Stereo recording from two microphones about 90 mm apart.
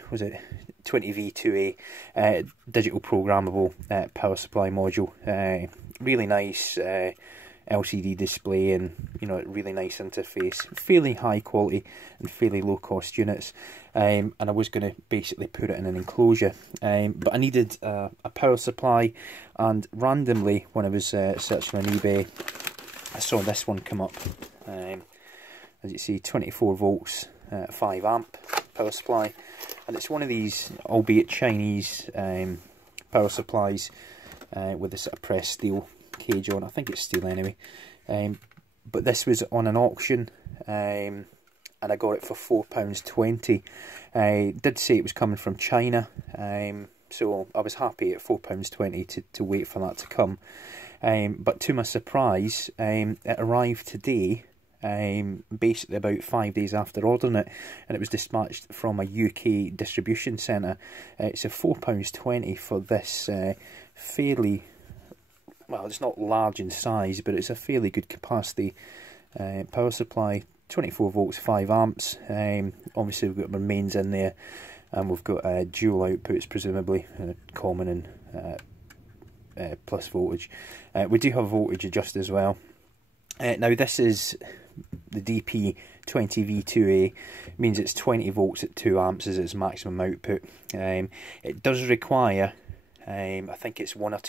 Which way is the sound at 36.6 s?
65° right (ahead or behind).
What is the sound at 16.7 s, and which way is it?
Speech, 60° right (ahead or behind).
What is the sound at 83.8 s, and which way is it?
Speech, 35° right (ahead or behind).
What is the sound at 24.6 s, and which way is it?
Speech, 20° right (ahead or behind).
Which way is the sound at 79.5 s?
30° right (ahead or behind).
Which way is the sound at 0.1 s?
30° right (ahead or behind).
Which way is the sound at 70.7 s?
35° right (ahead or behind).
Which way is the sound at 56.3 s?
25° right (ahead or behind).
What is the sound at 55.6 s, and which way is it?
Speech, 5° left (ahead or behind).